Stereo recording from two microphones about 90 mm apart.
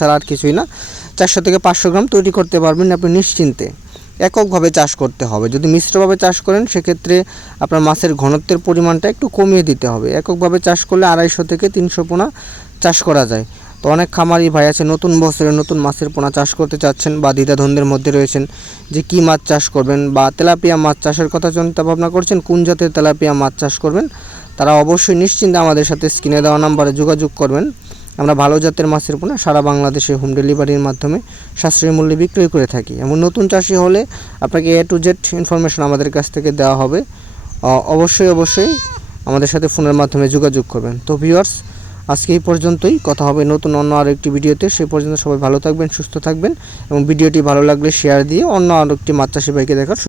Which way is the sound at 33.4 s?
15° right (ahead or behind).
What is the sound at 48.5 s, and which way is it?
Speech, 5° right (ahead or behind).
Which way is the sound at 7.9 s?
15° right (ahead or behind).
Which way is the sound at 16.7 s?
15° right (ahead or behind).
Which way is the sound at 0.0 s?
20° right (ahead or behind).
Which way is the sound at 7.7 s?
5° right (ahead or behind).